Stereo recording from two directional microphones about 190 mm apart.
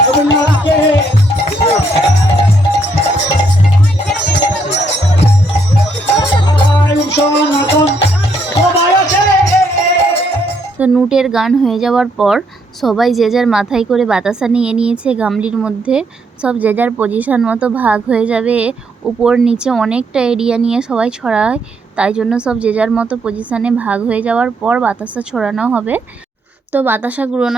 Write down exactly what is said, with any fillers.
তো নুটের গান হয়ে যাওয়ার পর সবাই যে যার মাথায় করে বাতাসা নিয়ে নিয়েছে গামলির মধ্যে। সব যে যার পজিশন মতো ভাগ হয়ে যাবে, উপর নিচে অনেকটা এরিয়া নিয়ে সবাই ছড়ায়, তাই জন্য সব যে যার মতো পজিশানে ভাগ হয়ে যাওয়ার পর বাতাসা ছড়ানো হবে। তো বাতাসা গুঁড়ো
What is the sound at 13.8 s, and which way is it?
Speech, 5° right (ahead or behind).